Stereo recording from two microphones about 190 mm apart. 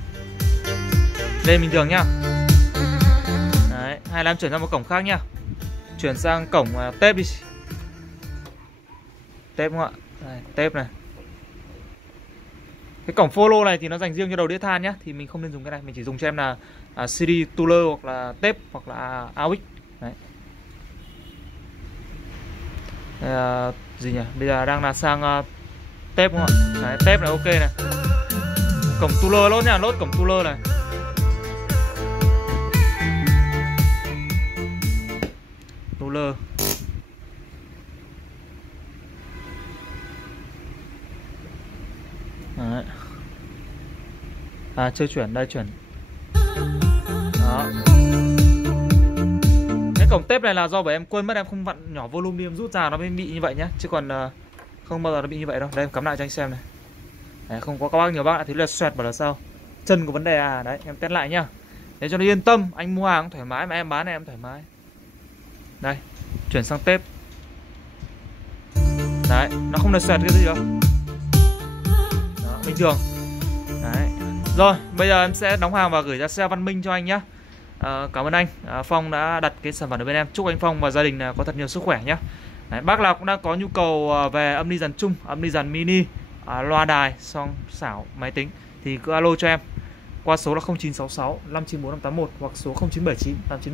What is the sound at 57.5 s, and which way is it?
Speech, 5° left (ahead or behind).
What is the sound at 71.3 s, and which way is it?
Music, 5° right (ahead or behind).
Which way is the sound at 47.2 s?
5° right (ahead or behind).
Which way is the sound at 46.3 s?
25° right (ahead or behind).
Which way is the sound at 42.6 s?
Centre (ahead or behind).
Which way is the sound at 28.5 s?
5° right (ahead or behind).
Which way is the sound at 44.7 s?
5° left (ahead or behind).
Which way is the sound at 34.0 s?
15° right (ahead or behind).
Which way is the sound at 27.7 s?
20° right (ahead or behind).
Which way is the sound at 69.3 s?
Centre (ahead or behind).